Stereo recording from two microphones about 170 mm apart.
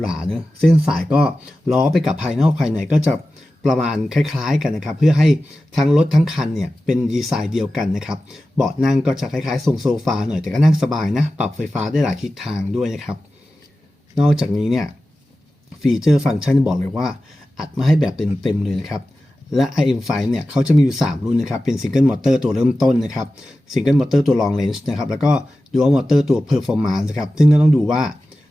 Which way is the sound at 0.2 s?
5° right (ahead or behind).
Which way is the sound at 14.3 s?
Centre (ahead or behind).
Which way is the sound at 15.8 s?
Centre (ahead or behind).